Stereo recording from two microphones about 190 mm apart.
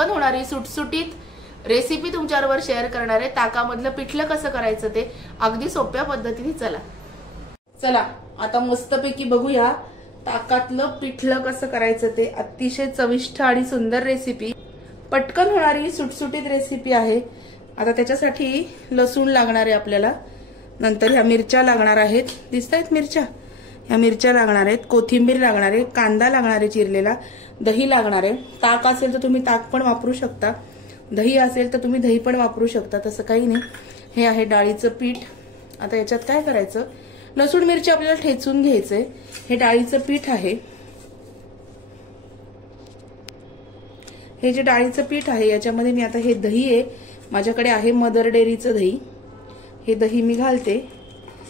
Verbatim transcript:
होणारी सुटसुटीत रेसिपी तुमच्याबरोबर शेअर करणार आहे। ताकामधलं पिठलं कसं करायचं ते अगदी सोप्या पद्धतीने। चला चला आता मस्तपैकी बघूया ताकातलं पिठलं कसं करायचं ते। अतिशय चविष्ट आणि सुंदर रेसिपी, पटकन होणारी सुटसुटीत रेसिपी आहे। आता त्याच्यासाठी लसूण लागणार आहे आपल्याला, नंतर ह्या मिरच्या लागणार आहेत, दिसतायत मिरच्या, ह्या मिरच्या लागणार आहेत, कोथिंबीर लागणार आहे, कांदा लागणार आहे चिरलेला, दही लागणार आहे। ताक असेल तर तुम्ही ताक पण वापरू शकता, दही असेल तर तुम्ही दही पण वापरू शकता, तसं काही नाही। हे आहे डाळीचं पीठ। आता याच्यात काय करायचं, लसूण मिरची आपल्याला ठेचून घ्यायचंय। हे डाळीचं पीठ आहे, हे जे डाळीचं पीठ आहे याच्यामध्ये मी आता हे दही आहे, माझ्याकडे आहे मदर डेअरीचं दही, हे दही मी घालते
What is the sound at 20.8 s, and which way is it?
A woman's voice, 70° left (ahead or behind).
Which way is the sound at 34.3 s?
60° left (ahead or behind).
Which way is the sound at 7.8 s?
30° left (ahead or behind).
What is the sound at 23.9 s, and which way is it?
Speech, 70° left (ahead or behind).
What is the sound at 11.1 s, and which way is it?
A woman's voice, 10° left (ahead or behind).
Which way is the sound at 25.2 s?
45° left (ahead or behind).